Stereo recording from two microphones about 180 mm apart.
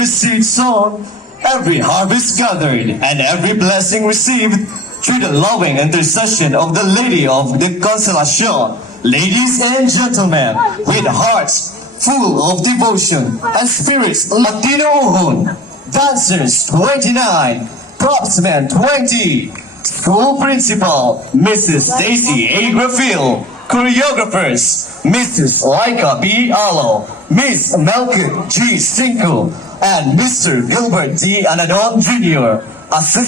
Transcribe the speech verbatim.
seed sown, every harvest gathered, and every blessing received through the loving intercession of the Lady of the Consolacion. Ladies and gentlemen, with hearts full of devotion and spirits, Latino Uhon, Dancers twenty-nine, Propsmen twenty, School Principal Missus Stacy A. Grafil, Choreographers Missus Laika B. Alo, Miss Melkit G. Cinco, and Mister Gilbert D. Anadon Junior Assistant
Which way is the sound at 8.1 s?
40° right (ahead or behind).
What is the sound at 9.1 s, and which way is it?
A man's voice, 20° right (ahead or behind).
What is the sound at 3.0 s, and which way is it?
A man's voice, 45° right (ahead or behind).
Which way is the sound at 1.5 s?
20° right (ahead or behind).